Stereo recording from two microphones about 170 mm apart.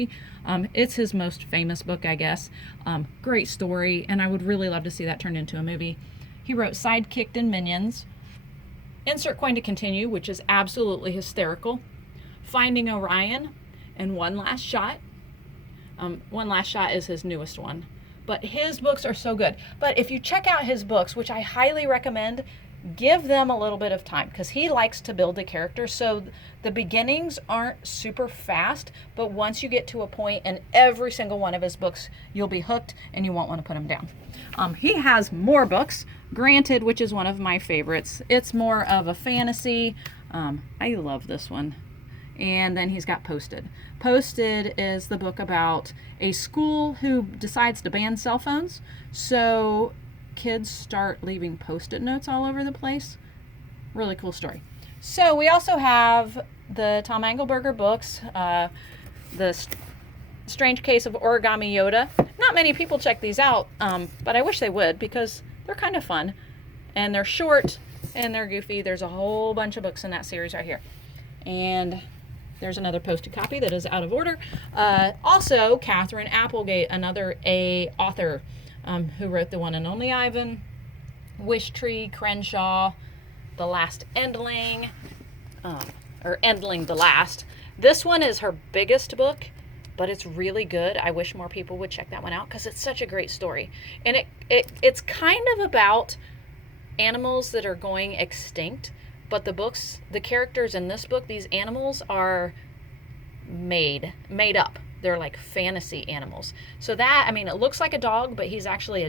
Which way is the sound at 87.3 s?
35° left (ahead or behind).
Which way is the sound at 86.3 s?
35° left (ahead or behind).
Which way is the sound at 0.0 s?
25° left (ahead or behind).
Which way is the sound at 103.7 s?
30° left (ahead or behind).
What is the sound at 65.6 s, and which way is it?
A woman's voice, 30° left (ahead or behind).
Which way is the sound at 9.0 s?
25° left (ahead or behind).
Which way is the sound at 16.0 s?
30° left (ahead or behind).